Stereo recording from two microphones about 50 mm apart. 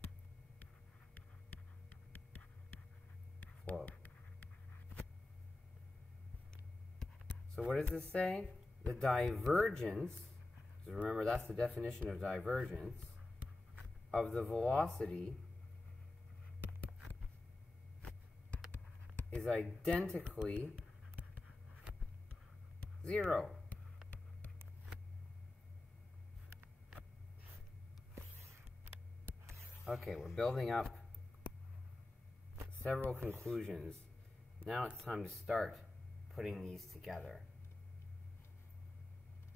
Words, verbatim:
flow. So what does this say? The divergence, so remember that's the definition of divergence, of the velocity is identically zero. Okay, we're building up several conclusions. Now it's time to start putting these together.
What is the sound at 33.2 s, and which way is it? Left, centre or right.
Speech, right.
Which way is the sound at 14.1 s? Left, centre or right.
Centre.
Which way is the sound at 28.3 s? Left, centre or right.
Right.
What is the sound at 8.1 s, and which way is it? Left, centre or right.
A woman's voice, left.